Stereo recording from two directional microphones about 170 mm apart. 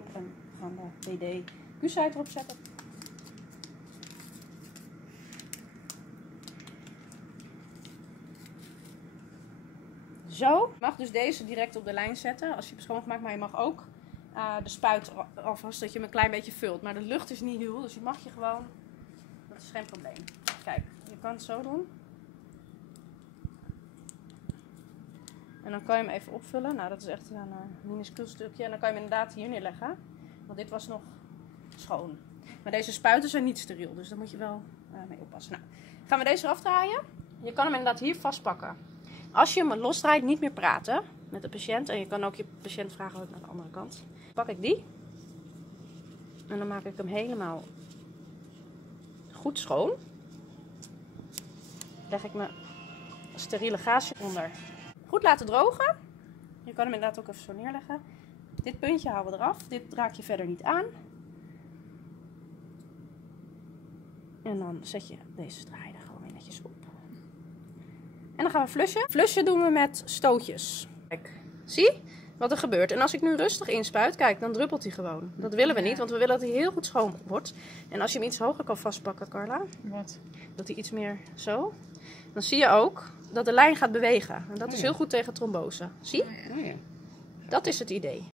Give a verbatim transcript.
En we gaan de B D Q-site erop zetten. Zo. Je mag dus deze direct op de lijn zetten als je het schoongemaakt, maar je mag ook uh, de spuit alvast dat je hem een klein beetje vult. Maar de lucht is niet heel, dus die mag je gewoon, dat is geen probleem. Kijk, je kan het zo doen. En dan kan je hem even opvullen. Nou, dat is echt een uh, minuscuul stukje. En dan kan je hem inderdaad hier neerleggen. Want dit was nog schoon. Maar deze spuiten zijn niet steriel, dus daar moet je wel uh, mee oppassen. Nou, gaan we deze eraf draaien. Je kan hem inderdaad hier vastpakken. Als je hem losdraait, niet meer praten met de patiënt. En je kan ook je patiënt vragen ook naar de andere kant. Pak ik die. En dan maak ik hem helemaal goed schoon. Leg ik mijn steriele gaasje onder. Goed laten drogen. Je kan hem inderdaad ook even zo neerleggen. Dit puntje halen we eraf. Dit raak je verder niet aan. En dan zet je deze draai er gewoon weer netjes op. En dan gaan we flushen. Flushen doen we met stootjes. Kijk, zie wat er gebeurt. En als ik nu rustig inspuit, kijk, dan druppelt hij gewoon. Dat willen we niet, want we willen dat hij heel goed schoon wordt. En als je hem iets hoger kan vastpakken, Carla. Wat? Dat hij iets meer zo. Dan zie je ook dat de lijn gaat bewegen. En dat is heel goed tegen trombose. Zie? Dat is het idee.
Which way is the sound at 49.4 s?
5° left (ahead or behind).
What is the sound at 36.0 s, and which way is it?
A woman's voice, 35° left (ahead or behind).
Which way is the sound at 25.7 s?
40° left (ahead or behind).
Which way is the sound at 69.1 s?
30° left (ahead or behind).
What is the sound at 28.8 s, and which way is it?
A woman's voice, 35° left (ahead or behind).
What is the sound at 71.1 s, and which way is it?
A woman's voice, 10° left (ahead or behind).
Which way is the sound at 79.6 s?
25° left (ahead or behind).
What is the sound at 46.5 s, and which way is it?
A woman's voice, 5° left (ahead or behind).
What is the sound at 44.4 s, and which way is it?
A woman's voice, 5° left (ahead or behind).